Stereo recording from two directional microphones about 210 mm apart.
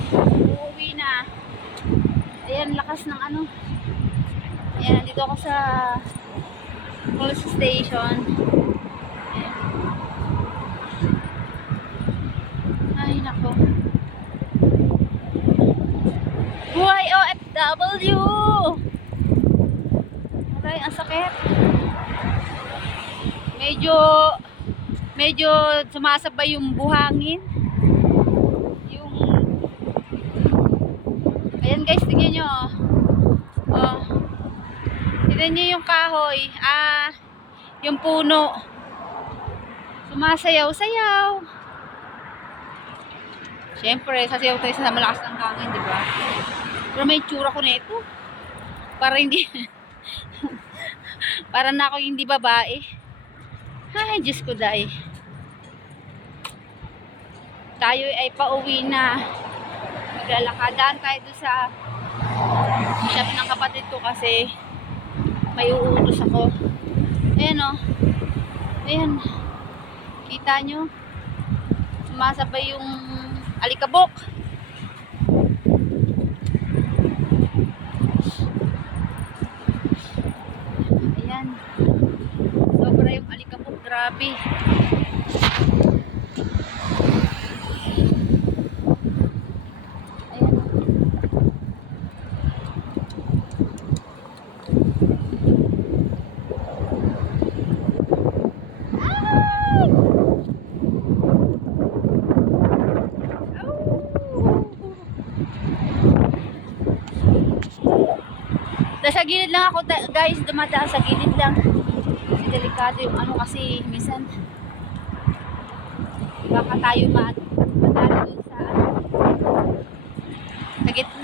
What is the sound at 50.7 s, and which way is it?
Speech, 10° right (ahead or behind).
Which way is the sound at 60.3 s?
5° right (ahead or behind).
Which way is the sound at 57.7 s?
5° right (ahead or behind).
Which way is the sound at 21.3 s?
25° left (ahead or behind).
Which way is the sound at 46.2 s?
40° right (ahead or behind).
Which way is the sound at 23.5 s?
Centre (ahead or behind).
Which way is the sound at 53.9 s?
5° right (ahead or behind).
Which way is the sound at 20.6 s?
Centre (ahead or behind).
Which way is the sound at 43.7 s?
Centre (ahead or behind).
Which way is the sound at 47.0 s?
Centre (ahead or behind).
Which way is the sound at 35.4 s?
Centre (ahead or behind).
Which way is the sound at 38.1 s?
5° right (ahead or behind).